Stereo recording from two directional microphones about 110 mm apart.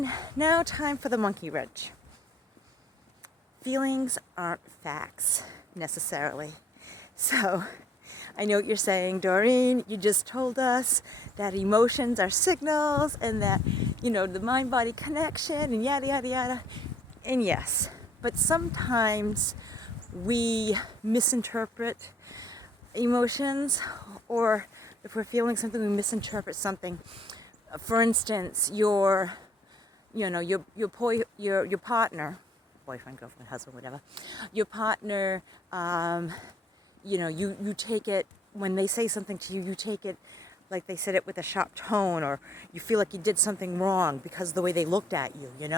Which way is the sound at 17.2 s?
20° right (ahead or behind).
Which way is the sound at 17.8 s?
35° right (ahead or behind).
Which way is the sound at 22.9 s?
35° right (ahead or behind).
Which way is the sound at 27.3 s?
35° right (ahead or behind).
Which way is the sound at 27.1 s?
55° right (ahead or behind).